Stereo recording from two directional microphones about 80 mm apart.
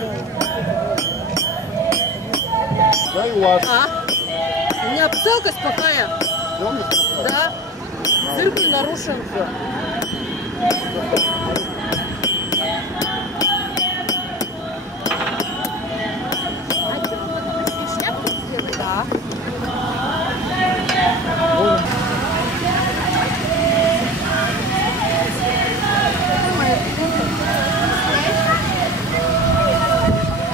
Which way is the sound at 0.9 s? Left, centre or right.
Right.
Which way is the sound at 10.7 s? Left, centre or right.
Left.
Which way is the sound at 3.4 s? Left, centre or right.
Left.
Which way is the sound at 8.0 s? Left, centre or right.
Left.